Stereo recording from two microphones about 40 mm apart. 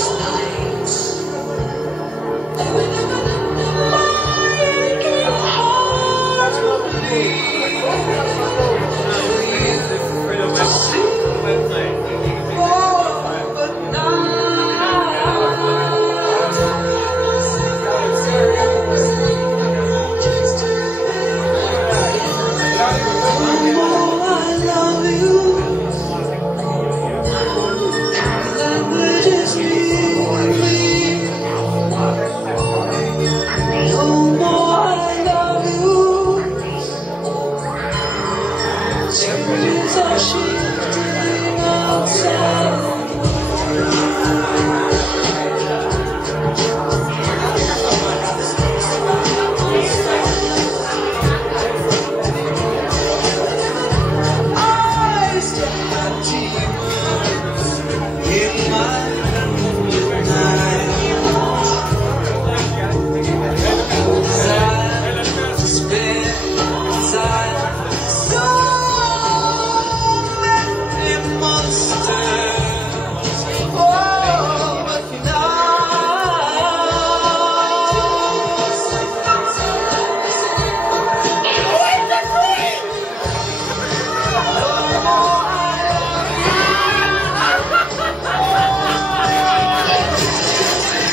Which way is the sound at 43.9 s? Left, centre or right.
Right.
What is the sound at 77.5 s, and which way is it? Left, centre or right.
Music, centre.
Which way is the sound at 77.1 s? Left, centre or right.
Centre.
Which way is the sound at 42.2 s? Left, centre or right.
Right.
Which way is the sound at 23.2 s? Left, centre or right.
Right.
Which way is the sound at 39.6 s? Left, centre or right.
Right.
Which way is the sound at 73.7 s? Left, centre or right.
Right.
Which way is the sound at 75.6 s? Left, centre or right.
Right.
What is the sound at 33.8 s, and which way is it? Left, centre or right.
Music, right.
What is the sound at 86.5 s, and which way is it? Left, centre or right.
Music, left.